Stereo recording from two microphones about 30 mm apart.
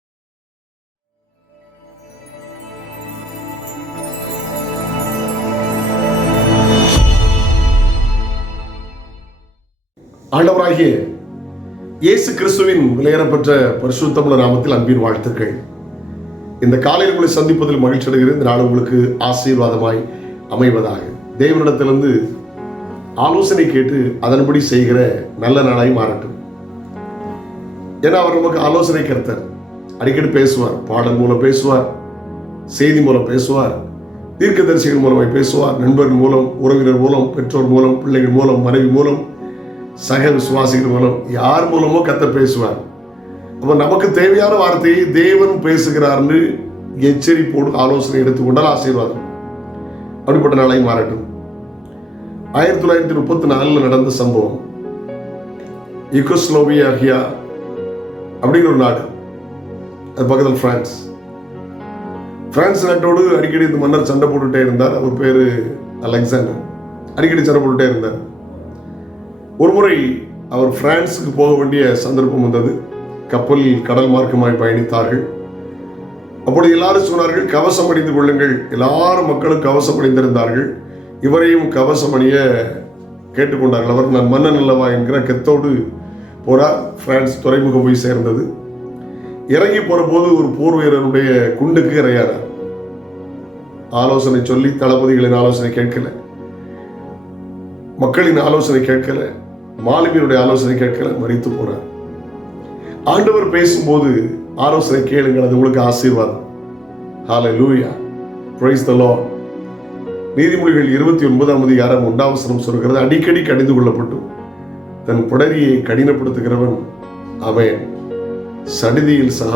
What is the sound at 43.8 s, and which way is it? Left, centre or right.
Speech, right.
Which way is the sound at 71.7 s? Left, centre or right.
Right.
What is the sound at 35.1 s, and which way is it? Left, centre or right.
A man's voice, right.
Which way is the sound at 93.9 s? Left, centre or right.
Right.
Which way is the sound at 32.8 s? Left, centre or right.
Right.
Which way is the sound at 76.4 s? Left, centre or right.
Right.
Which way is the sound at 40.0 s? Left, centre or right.
Centre.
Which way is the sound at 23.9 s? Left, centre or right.
Right.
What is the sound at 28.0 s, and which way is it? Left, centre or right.
A man's voice, right.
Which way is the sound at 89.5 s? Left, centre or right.
Right.